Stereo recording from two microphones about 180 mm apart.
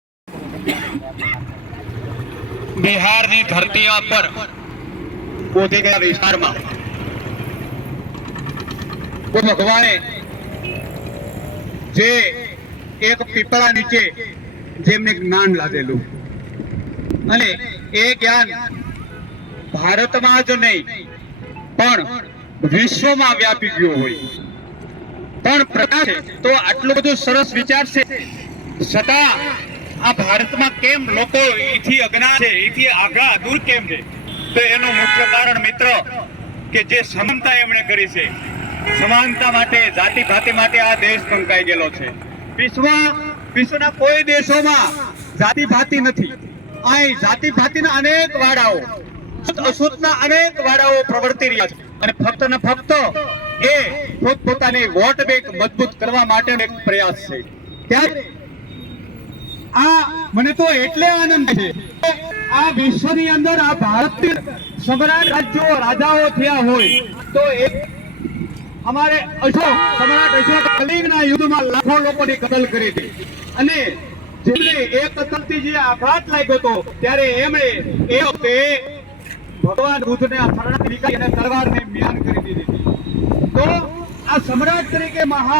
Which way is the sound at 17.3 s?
65° right (ahead or behind).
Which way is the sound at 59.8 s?
55° right (ahead or behind).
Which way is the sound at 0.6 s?
45° right (ahead or behind).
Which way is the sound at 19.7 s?
60° right (ahead or behind).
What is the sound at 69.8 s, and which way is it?
Speech, 65° left (ahead or behind).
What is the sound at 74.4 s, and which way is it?
A man's voice, 60° right (ahead or behind).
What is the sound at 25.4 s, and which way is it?
A man's voice, 65° right (ahead or behind).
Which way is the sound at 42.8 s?
65° right (ahead or behind).